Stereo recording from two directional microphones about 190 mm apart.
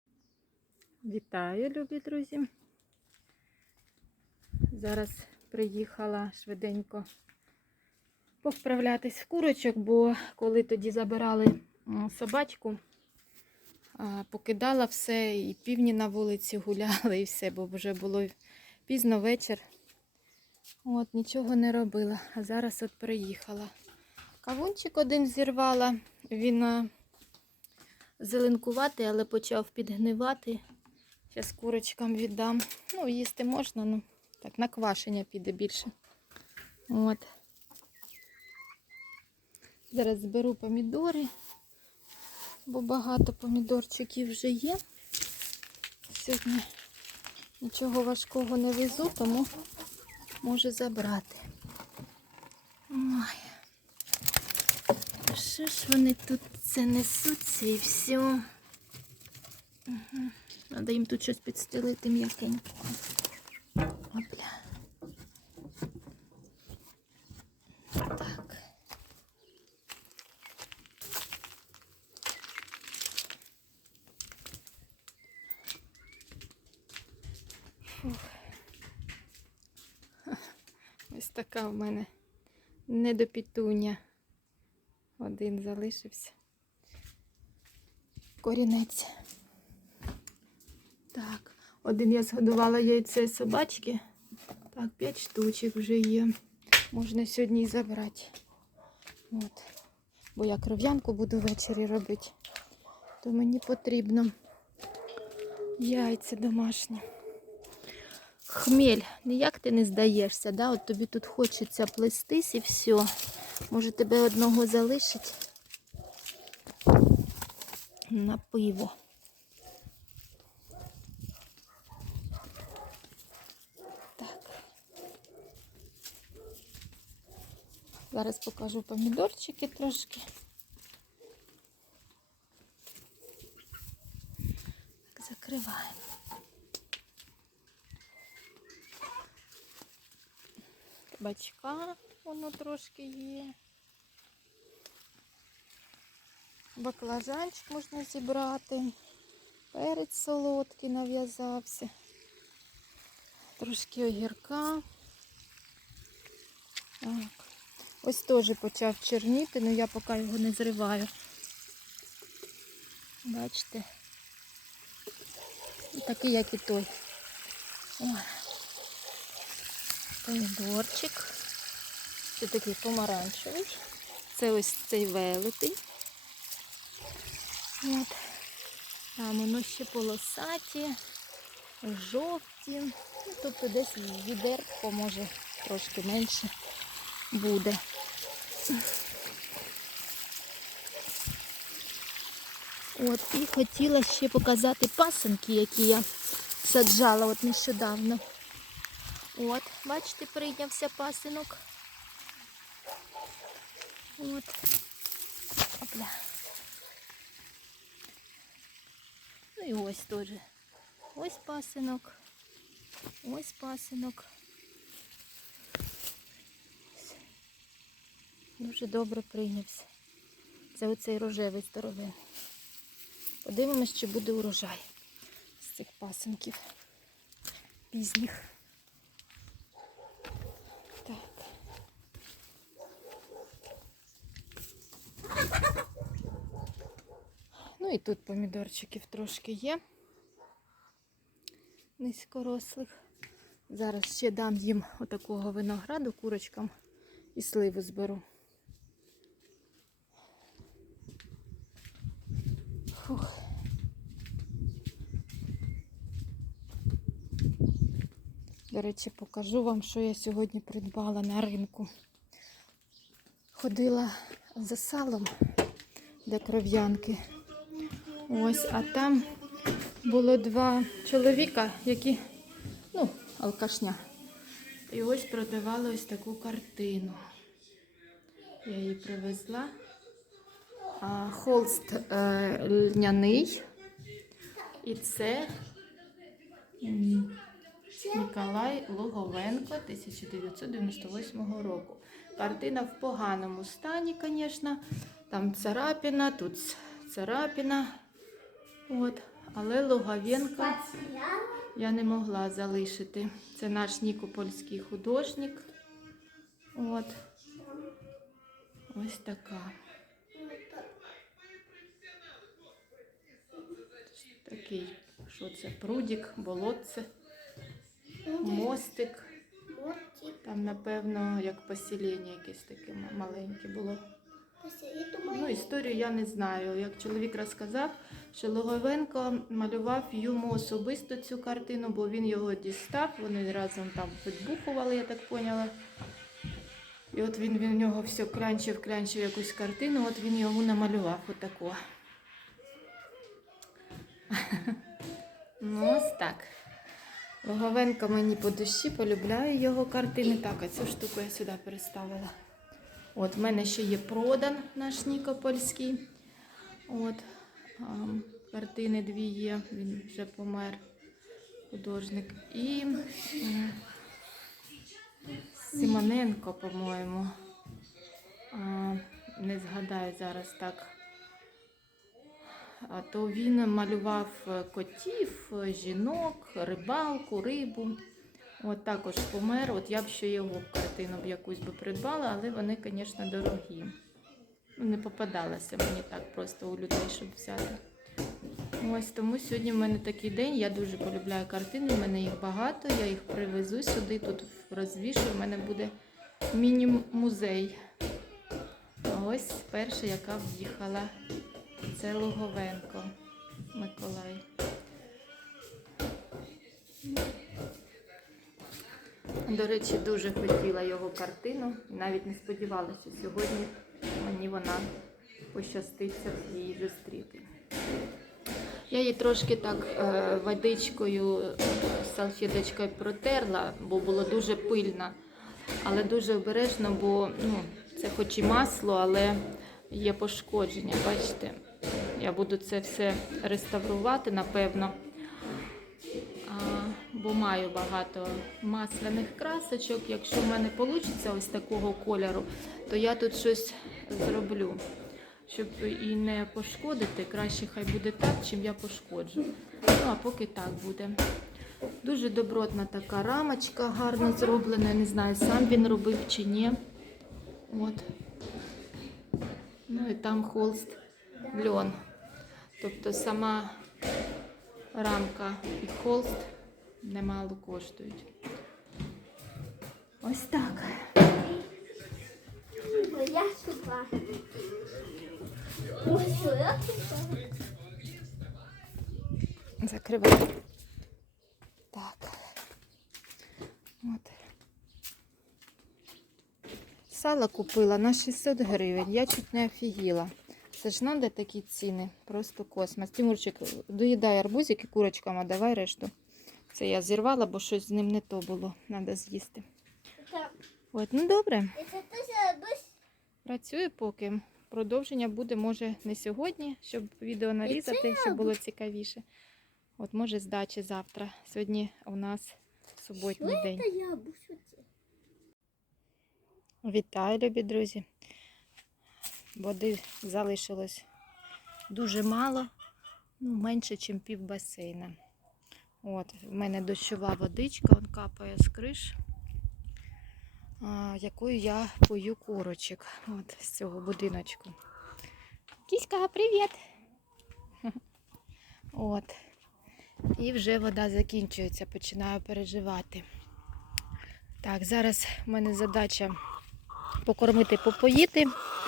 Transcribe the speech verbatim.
Вітаю, любі друзі! Зараз приїхала швиденько повправлятись в курочок, бо коли тоді забирали собачку, покидала все, і півні на вулиці гуляли, і все, бо вже було пізно вечір. От, нічого не робила, а зараз от приїхала. Кавунчик один зірвала, він зеленкуватий, але почав підгнивати. Зараз курочкам віддам. Ну, їсти можна, ну, так, на квашення піде більше. От. Зараз зберу помідори, бо багато помідорчиків вже є. Сьогодні нічого важкого не везу, тому можу забрати. Ой. Що ж вони тут це несуться і все. Угу. Треба їм тут щось підстелити м'якенько. Опля. Так. Фух. Ось така в мене недопітуня. Один залишився. Корінець. Так, один я згодувала яйце собачки. Так, п'ять штучок вже є. Можна сьогодні і забрати. От. Бо я кров'янку буду ввечері робити. То мені потрібно яйця домашні. Хмель, ніяк ти не здаєшся, да? От тобі тут хочеться плестись і все. Може тебе одного залишить на пиво. Зараз покажу помідорчики трошки. Так, закриваємо. Кабачка воно трошки є. Баклажанчик можна зібрати. Перець солодкий нав'язався. Трошки огірка. Так. Ось теж почав чорніти, але я поки його не зриваю. Бачите? Такий, як і той. Ой. Помідорчик. Це такий помаранчевий. Це ось цей велетень. От. Там воно ще полосаті, жовті. Ну, тобто десь відерко, може трошки менше буде. От, і хотіла ще показати пасинки, які я саджала от нещодавно. От, бачите, прийнявся пасинок. От. Опля. Ну і ось теж. Ось пасинок. Ось пасинок. Дуже добре прийнявся. Це оцей рожевий здоровий. Подивимось, чи буде урожай з цих пасинків пізніх. Так. Ну і тут помідорчиків трошки є. Низькорослих. Зараз ще дам їм отакого винограду курочкам і сливу зберу. Фух. До речі, покажу вам, що я сьогодні придбала на ринку. Ходила за салом для кров'янки. Ось, а там було два чоловіка, які, ну, алкашня. І ось продавали ось таку картину. Я її привезла. А, холст е, льняний. І це м, Ніколай Луговенко тисяча дев'ятсот дев'яносто восьмого року. Картина в поганому стані, звісно. Там царапина, тут царапина. От. Але Луговенко я не могла залишити. Це наш нікопольський художник. От. Ось така. Такий, що це? Прудик, болотце, мостик. Там, напевно, як поселення якесь таке маленьке було. Ну, історію я не знаю. Як чоловік розказав, що Луговенко малював йому особисто цю картину, бо він його дістав, вони разом там підбухували, я так поняла. І от він, він в нього все клянчив, клянчив якусь картину, от він йому намалював отаку. Ну, ось так. Луговенко мені по душі, полюбляю його картини. Так, а цю штуку я сюди переставила. От, в мене ще є Продан наш нікопольський. От, а, картини дві є, він вже помер, художник. І а, Симоненко, по-моєму. Не згадаю зараз так. А то він малював котів, жінок, рибалку, рибу. От також помер. От я б ще його картину б якусь би придбала, але вони, звісно, дорогі. Не попадалося мені так просто у людей, щоб взяти. Ось тому сьогодні в мене такий день. Я дуже полюбляю картини, в мене їх багато. Я їх привезу сюди, тут розвішу. У мене буде міні-музей. Ось перша, яка в'їхала. Це Луговенко Миколай. До речі, дуже хотіла його картину. Навіть не сподівалася, що сьогодні мені вона пощаститься її зустріти. Я її трошки так е, водичкою, салфеточкою протерла, бо було дуже пильно. Але дуже обережно, бо ну, це хоч і масло, але є пошкодження, бачите? Я буду це все реставрувати, напевно, а, бо маю багато масляних красочок. Якщо в мене вийде ось такого кольору, то я тут щось зроблю, щоб і не пошкодити. Краще хай буде так, чим я пошкоджу. Ну, а поки так буде. Дуже добротна така рамочка, гарно зроблена. Я не знаю, сам він робив чи ні. От. Ну і там холст льон. Тобто сама рамка і холст немало коштують. Ось так. Я сюда. Закриваю. Так. От. Сало купила на шістсот гривень. Я чуть не офігіла. Це ж надо такі ціни. Просто космос. Тимурчик, доїдай арбузик і курочкам, а давай решту. Це я зірвала, бо щось з ним не то було. Треба з'їсти. От, ну добре. Працюю поки. Продовження буде, може, не сьогодні, щоб відео нарізати, щоб було цікавіше. От, може, здачі завтра. Сьогодні у нас суботній день. Вітаю, любі друзі. Води залишилось дуже мало, ну, менше, ніж пів басейна. От, в мене дощова водичка, он капає з криш, а, якою я пою курочок. От, з цього будиночку. Кіська, привіт! От. І вже вода закінчується, починаю переживати. Так, зараз в мене задача покормити, попоїти.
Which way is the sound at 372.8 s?
5° left (ahead or behind).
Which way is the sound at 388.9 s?
5° left (ahead or behind).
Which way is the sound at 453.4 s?
15° left (ahead or behind).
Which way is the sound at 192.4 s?
15° left (ahead or behind).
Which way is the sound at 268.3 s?
Centre (ahead or behind).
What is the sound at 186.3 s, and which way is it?
Speech, 20° left (ahead or behind).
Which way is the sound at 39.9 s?
35° left (ahead or behind).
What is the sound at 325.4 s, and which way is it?
Speech, 10° left (ahead or behind).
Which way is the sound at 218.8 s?
5° left (ahead or behind).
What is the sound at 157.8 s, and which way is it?
Speech, 15° left (ahead or behind).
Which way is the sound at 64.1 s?
20° left (ahead or behind).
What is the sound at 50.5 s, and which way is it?
Speech, 25° left (ahead or behind).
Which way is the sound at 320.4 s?
5° left (ahead or behind).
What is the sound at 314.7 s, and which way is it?
Speech, 5° left (ahead or behind).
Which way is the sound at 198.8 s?
15° left (ahead or behind).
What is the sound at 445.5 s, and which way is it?
A woman's voice, 5° left (ahead or behind).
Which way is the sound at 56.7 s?
5° left (ahead or behind).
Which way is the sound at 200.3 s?
Centre (ahead or behind).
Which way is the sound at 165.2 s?
40° right (ahead or behind).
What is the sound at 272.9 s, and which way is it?
Speech, 25° left (ahead or behind).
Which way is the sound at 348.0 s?
15° left (ahead or behind).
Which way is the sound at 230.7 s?
30° left (ahead or behind).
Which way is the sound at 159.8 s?
5° right (ahead or behind).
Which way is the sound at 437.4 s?
5° left (ahead or behind).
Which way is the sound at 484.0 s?
10° left (ahead or behind).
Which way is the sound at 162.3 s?
50° right (ahead or behind).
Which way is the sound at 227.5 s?
15° left (ahead or behind).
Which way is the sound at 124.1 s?
30° left (ahead or behind).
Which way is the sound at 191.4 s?
40° left (ahead or behind).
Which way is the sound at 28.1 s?
5° left (ahead or behind).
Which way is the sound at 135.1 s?
20° left (ahead or behind).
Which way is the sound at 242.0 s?
5° left (ahead or behind).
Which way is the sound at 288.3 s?
Centre (ahead or behind).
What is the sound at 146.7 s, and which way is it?
Speech, 10° left (ahead or behind).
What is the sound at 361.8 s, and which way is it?
Speech, 5° left (ahead or behind).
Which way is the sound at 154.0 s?
20° right (ahead or behind).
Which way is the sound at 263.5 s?
15° left (ahead or behind).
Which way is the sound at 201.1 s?
20° left (ahead or behind).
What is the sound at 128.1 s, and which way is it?
Speech, 15° left (ahead or behind).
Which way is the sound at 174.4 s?
Centre (ahead or behind).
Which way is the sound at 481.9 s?
20° left (ahead or behind).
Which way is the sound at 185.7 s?
35° left (ahead or behind).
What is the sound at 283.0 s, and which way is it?
Speech, centre (ahead or behind).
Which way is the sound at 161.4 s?
50° right (ahead or behind).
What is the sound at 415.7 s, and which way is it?
Speech, 10° left (ahead or behind).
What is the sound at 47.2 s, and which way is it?
Crumpling, 15° left (ahead or behind).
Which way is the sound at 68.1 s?
25° left (ahead or behind).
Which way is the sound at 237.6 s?
25° left (ahead or behind).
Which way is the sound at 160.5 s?
5° left (ahead or behind).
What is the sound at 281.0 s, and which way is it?
A woman's voice, 10° left (ahead or behind).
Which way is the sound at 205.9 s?
20° left (ahead or behind).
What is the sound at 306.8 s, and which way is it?
A woman's voice, 5° left (ahead or behind).